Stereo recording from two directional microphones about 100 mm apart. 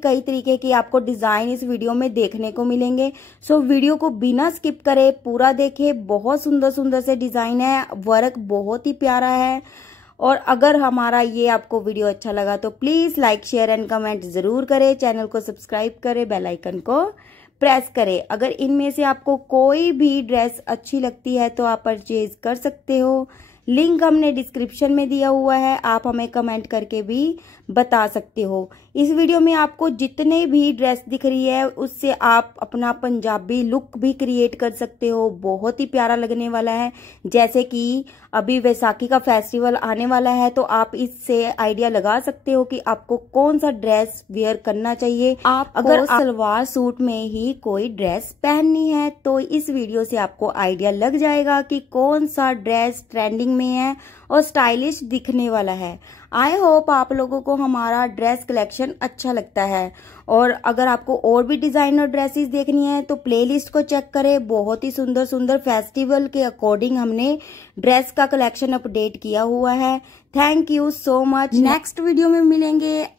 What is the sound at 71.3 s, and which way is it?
A woman's voice, 35° left (ahead or behind).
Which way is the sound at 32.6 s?
20° left (ahead or behind).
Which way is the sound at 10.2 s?
20° left (ahead or behind).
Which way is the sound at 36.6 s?
20° left (ahead or behind).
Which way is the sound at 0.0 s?
30° left (ahead or behind).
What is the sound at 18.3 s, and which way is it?
A woman's voice, 15° left (ahead or behind).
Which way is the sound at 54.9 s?
25° left (ahead or behind).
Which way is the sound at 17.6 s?
25° left (ahead or behind).